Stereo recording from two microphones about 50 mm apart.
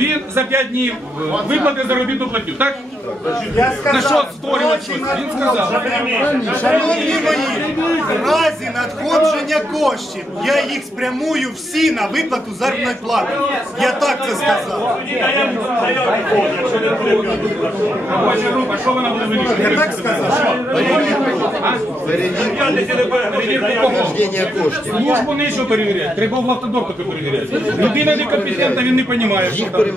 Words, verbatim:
Він за п'ять днів виплатить заробітну платню, так? Я сказав, на що створювати щось? Він сказав. Шановні мої, в разі надходження коштів, я їх спрямую всі на виплату заробітної плати. Я так це сказав. Що вона буде вирішувати? Я так сказав. Перевірку коштів. Службу не що перевіряти, треба в автодор тільки перевіряти. Людина некомпетентна, він не розуміє.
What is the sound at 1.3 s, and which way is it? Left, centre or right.
A man's voice, right.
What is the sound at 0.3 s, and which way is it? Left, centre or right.
A man's voice, right.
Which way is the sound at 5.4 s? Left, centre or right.
Right.